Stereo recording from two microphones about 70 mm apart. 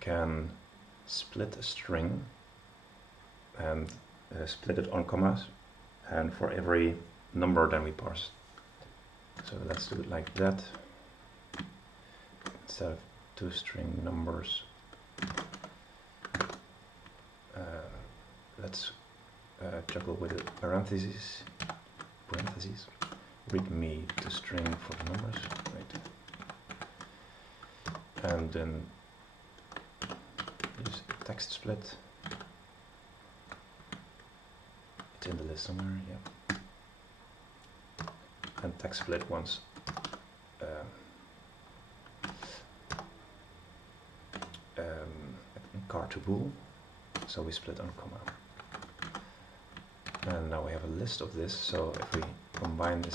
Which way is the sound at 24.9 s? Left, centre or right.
Left.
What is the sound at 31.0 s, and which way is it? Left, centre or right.
Speech, left.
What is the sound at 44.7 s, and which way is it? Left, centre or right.
Tick-tock, centre.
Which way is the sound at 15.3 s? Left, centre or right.
Left.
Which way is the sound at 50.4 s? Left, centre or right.
Centre.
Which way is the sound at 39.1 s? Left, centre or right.
Left.